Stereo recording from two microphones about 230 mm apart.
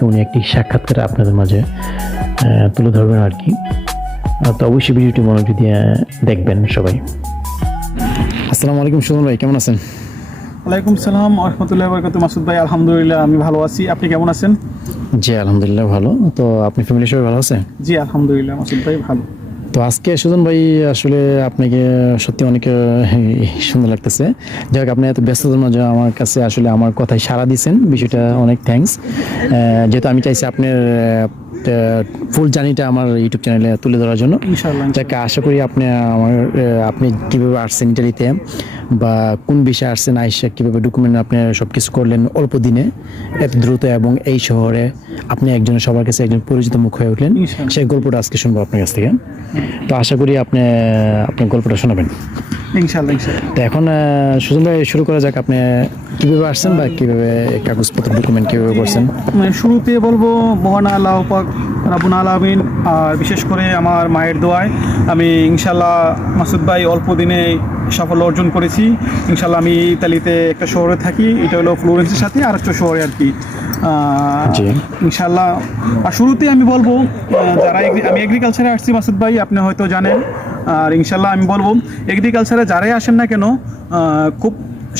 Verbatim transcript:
উনি একটি সাক্ষাৎকার আপনাদের মাঝে তুলে ধরবেন আর কি। তো অবশ্যই ভিডিওটি মনোযোগ দিয়ে দেখবেন সবাই। আসসালামু আলাইকুম সুমন ভাই, কেমন আছেন? ওয়ালাইকুম সালাম ওয়া রাহমাতুল্লাহি ওয়া বারাকাতুহু। মাসুদ ভাই আলহামদুলিল্লাহ আমি ভালো আছি, আপনি কেমন আছেন? জি আলহামদুলিল্লাহ ভালো। তো আপনি ফ্যামিলি সবাই ভালো আছে? জি আলহামদুলিল্লাহ মাসুদ ভাই ভালো। তো আজকে সুজন ভাই আসলে আপনাকে সত্যি অনেক সুন্দর লাগতেছে। যাই হোক, আপনি এত ব্যস্ততার মাঝে আমার কাছে আসলে আমার কথায় সাড়া দিয়েছেন, বিষয়টা অনেক থ্যাঙ্কস। যেহেতু আমি চাইছি আপনার ফুল জার্নিটা আমার ইউটিউব চ্যানেলে তুলে ধরার জন্য। যাকে আশা করি আপনি আমার আপনি কীভাবে আসছেন ইটালিতে, বা কোন বিষয়ে আসছেন, আইসা কীভাবে ডকুমেন্ট আপনি সব কিছু করলেন অল্প দিনে এত দ্রুত, এবং এই শহরে আপনি একজন সবার কাছে একজন পরিচিত মুখ হয়ে উঠলেন, সেই গল্পটা আজকে শুনবো আপনার কাছ থেকে। তো আশা করি আপনি আপনার গল্পটা শোনাবেন ইনশাআল্লাহ। তো এখন সুজন ভাই শুরু করা যাক, আপনি কীভাবে আসছেন বা কীভাবে কাগজপত্র ডকুমেন্ট কীভাবে করছেন? শুরুতে বলবো মহান আল্লাহ পাক রাব্বুল আলামিন, আর বিশেষ করে আমার মায়ের দোয়ায় আমি ইনশাআল্লাহ মাসুদ ভাই অল্প দিনে সাফল্য অর্জন করেছি ইনশাআল্লাহ। আমি ইতালিতে একটা শহরে থাকি, এটা হলো ফ্লোরেন্সের সাথে আর একটা শহরে আর কি ইনশাআল্লাহ। আর শুরুতে আমি বলবো যারা আমি এগ্রিকালচারে আসছি মাসুদ ভাই, আপনি হয়তো জানেন। আর ইনশাআল্লাহ আমি বলবো এগ্রিকালচারে যারাই আসেন না কেন, খুব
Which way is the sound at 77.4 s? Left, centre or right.
Left.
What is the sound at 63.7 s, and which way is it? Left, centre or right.
Speech, centre.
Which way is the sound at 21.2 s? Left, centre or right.
Centre.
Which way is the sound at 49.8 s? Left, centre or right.
Centre.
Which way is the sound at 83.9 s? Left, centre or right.
Centre.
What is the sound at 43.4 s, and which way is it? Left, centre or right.
Speech, centre.